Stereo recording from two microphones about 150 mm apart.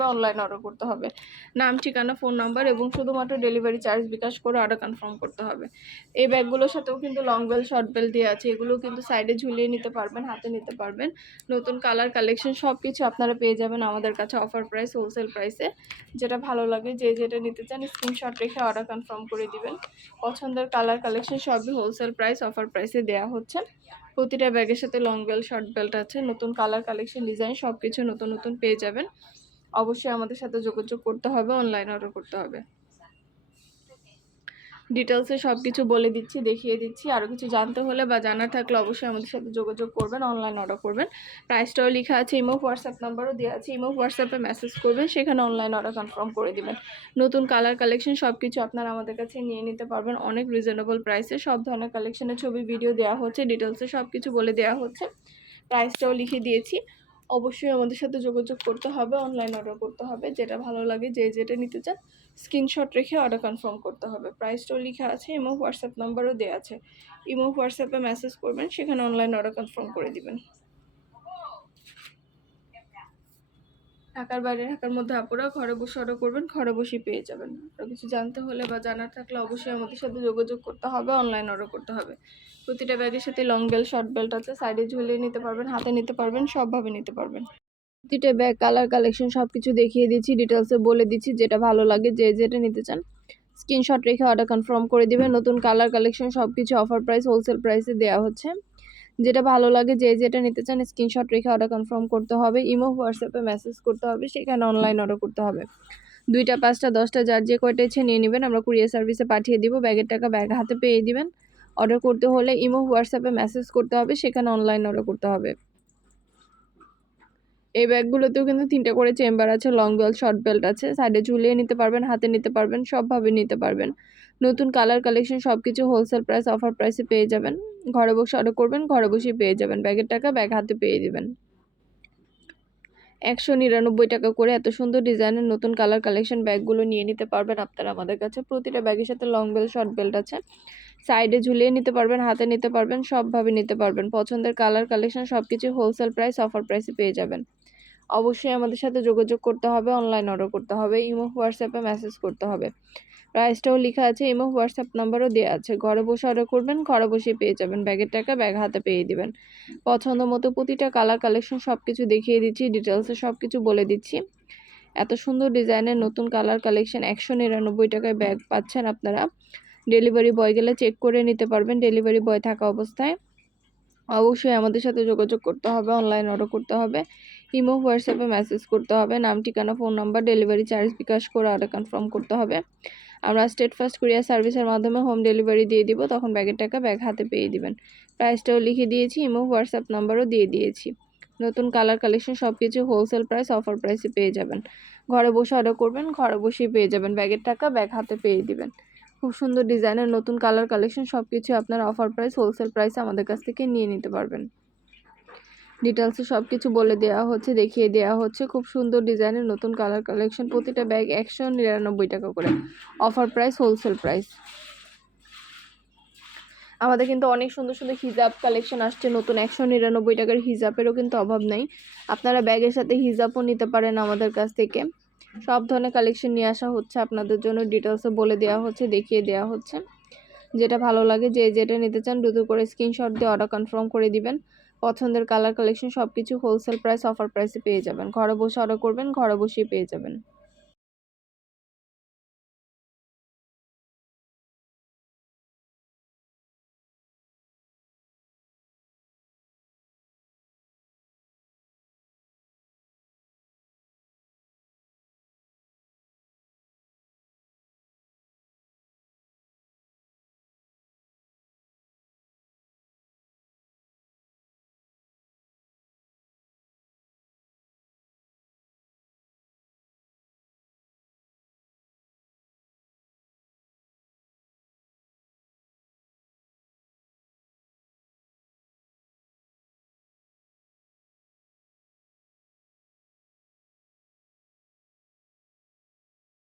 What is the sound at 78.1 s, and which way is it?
Speech, 70° right (ahead or behind).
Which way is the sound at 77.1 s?
30° right (ahead or behind).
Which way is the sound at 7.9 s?
85° right.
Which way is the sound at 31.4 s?
70° right (ahead or behind).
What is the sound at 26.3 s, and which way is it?
A woman's voice, 30° right (ahead or behind).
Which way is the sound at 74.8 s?
80° right.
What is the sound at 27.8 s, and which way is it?
Speech, 60° right (ahead or behind).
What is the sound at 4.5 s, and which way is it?
Speech, 70° right (ahead or behind).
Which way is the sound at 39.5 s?
25° right (ahead or behind).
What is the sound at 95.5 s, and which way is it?
A woman's voice, 30° right (ahead or behind).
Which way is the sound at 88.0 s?
25° right (ahead or behind).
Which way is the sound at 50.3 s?
80° right.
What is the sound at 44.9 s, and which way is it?
Speech, 65° right (ahead or behind).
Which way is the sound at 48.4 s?
40° right (ahead or behind).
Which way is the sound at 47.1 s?
60° right (ahead or behind).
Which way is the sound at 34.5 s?
75° right (ahead or behind).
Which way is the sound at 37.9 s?
75° right (ahead or behind).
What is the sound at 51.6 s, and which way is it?
Speech, 35° right (ahead or behind).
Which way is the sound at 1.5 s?
85° right.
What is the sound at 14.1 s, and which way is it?
Speech, 60° right (ahead or behind).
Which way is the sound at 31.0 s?
45° right (ahead or behind).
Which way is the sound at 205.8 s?
25° right (ahead or behind).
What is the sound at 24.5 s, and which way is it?
Speech, 75° right (ahead or behind).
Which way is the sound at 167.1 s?
25° right (ahead or behind).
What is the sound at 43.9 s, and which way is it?
Speech, 75° right (ahead or behind).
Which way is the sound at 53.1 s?
50° right (ahead or behind).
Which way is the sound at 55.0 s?
35° right (ahead or behind).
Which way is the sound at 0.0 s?
25° right (ahead or behind).